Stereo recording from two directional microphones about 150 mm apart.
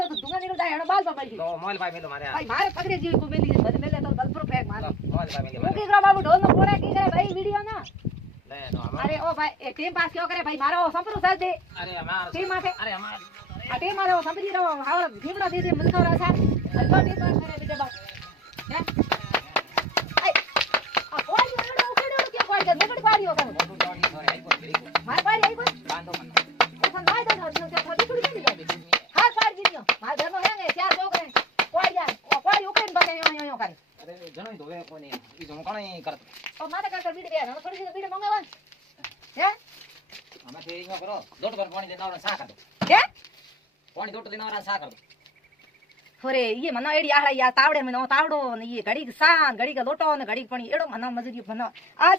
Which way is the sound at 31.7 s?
5° left (ahead or behind).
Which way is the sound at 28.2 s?
5° left (ahead or behind).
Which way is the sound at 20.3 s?
10° left (ahead or behind).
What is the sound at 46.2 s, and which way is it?
A woman's voice, 5° left (ahead or behind).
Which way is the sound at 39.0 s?
20° left (ahead or behind).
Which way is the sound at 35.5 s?
Centre (ahead or behind).